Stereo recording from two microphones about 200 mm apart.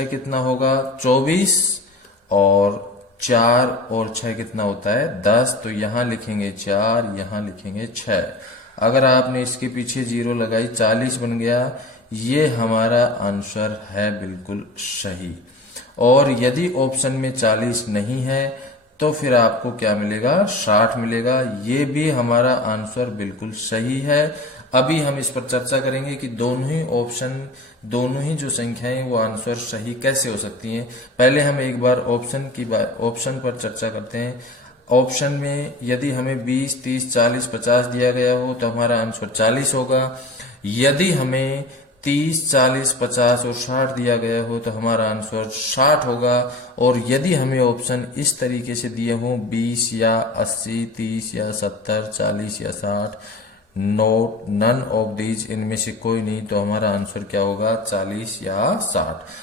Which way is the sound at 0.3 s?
40° left (ahead or behind).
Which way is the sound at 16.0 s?
40° left (ahead or behind).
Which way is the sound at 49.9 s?
50° left (ahead or behind).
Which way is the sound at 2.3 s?
35° left (ahead or behind).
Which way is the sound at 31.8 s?
40° left (ahead or behind).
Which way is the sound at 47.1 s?
55° left (ahead or behind).